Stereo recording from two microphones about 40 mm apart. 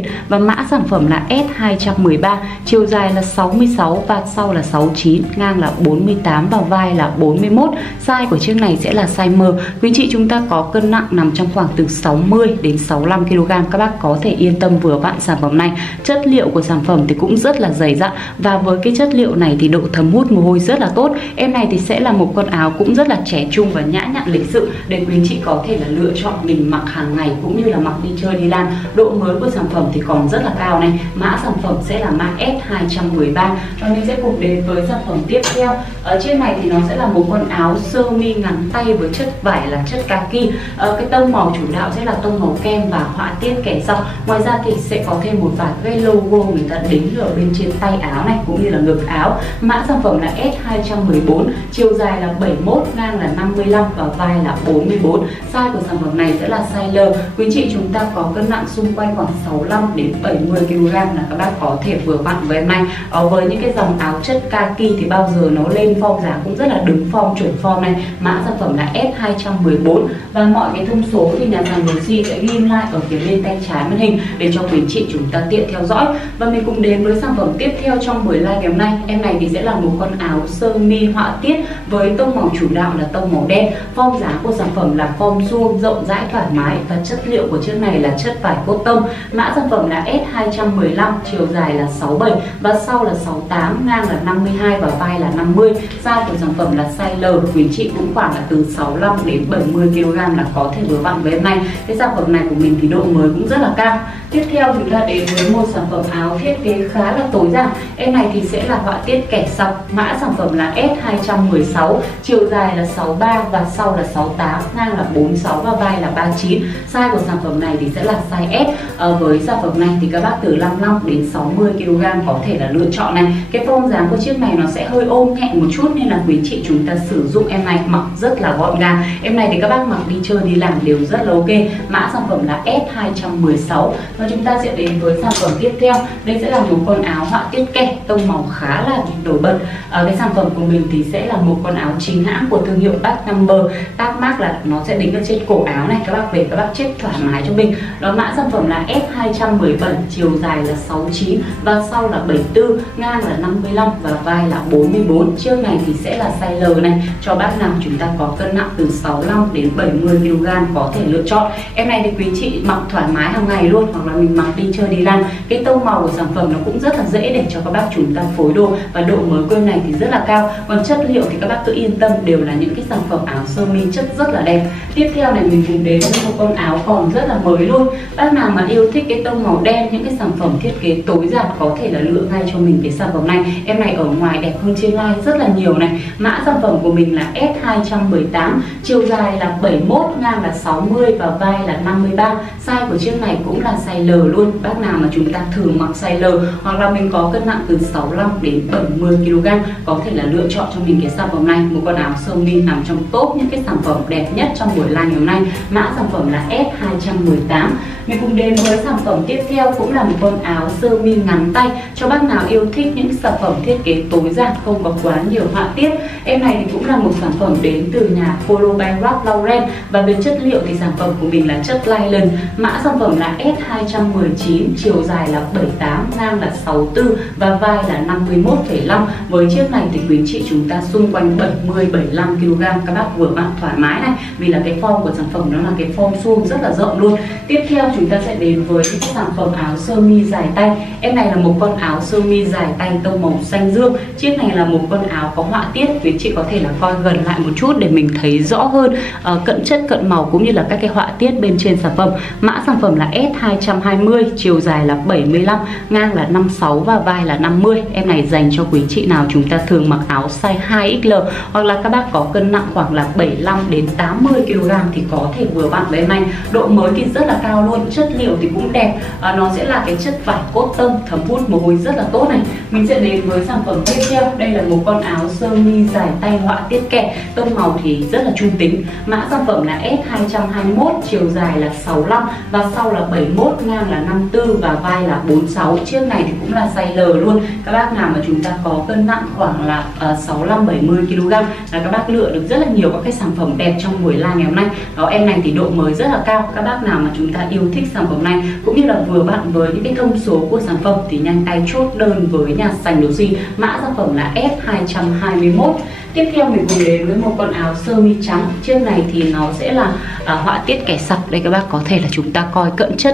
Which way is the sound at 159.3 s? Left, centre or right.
Centre.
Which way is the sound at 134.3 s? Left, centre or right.
Centre.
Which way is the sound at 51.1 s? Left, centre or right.
Centre.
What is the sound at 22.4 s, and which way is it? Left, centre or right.
A woman's voice, left.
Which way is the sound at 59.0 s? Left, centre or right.
Centre.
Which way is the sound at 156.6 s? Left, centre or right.
Centre.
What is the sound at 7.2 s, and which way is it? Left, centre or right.
A woman's voice, centre.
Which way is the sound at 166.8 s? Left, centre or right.
Centre.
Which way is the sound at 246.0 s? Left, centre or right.
Centre.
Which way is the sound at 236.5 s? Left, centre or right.
Centre.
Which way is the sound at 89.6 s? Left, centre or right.
Centre.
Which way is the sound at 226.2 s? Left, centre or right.
Centre.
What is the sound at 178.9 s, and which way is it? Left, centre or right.
A woman's voice, centre.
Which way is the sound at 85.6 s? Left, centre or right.
Centre.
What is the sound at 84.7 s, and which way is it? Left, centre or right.
A woman's voice, centre.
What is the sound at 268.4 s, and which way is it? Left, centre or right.
A woman's voice, centre.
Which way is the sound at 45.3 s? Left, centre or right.
Centre.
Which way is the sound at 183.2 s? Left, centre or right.
Centre.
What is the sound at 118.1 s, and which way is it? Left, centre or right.
A woman's voice, centre.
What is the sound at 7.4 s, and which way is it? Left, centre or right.
A woman's voice, left.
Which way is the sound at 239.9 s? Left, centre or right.
Centre.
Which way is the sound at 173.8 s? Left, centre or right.
Centre.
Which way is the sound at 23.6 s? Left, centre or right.
Centre.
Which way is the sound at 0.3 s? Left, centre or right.
Left.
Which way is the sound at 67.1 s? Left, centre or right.
Centre.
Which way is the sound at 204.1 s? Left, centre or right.
Centre.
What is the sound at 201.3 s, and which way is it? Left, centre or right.
A woman's voice, centre.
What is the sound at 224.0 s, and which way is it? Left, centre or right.
A woman's voice, centre.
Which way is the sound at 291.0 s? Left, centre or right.
Centre.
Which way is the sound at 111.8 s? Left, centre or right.
Centre.